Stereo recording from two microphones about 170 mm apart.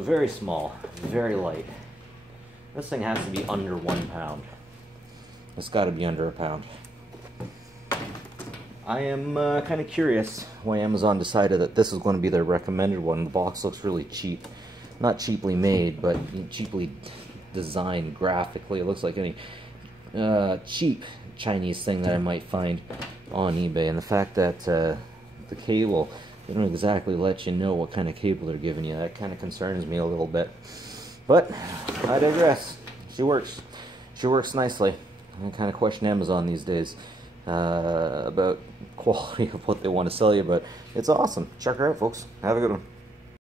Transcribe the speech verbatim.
Very small, very light. This thing has to be under one pound. It's got to be under a pound. I am uh, kind of curious why Amazon decided that this is going to be their recommended one. The box looks really cheap. Not cheaply made, but cheaply designed graphically. It looks like any uh, cheap Chinese thing that I might find on eBay. And the fact that uh, the cable, they don't exactly let you know what kind of cable they're giving you. That kind of concerns me a little bit. But I digress. She works. She works nicely. I kind of question Amazon these days uh, about quality of what they want to sell you, but it's awesome. Check her out, folks. Have a good one.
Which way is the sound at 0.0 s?
5° right (ahead or behind).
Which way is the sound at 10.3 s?
20° right (ahead or behind).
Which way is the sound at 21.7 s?
30° right (ahead or behind).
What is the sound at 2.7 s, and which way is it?
Speech, 5° right (ahead or behind).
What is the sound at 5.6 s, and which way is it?
Speech, 30° right (ahead or behind).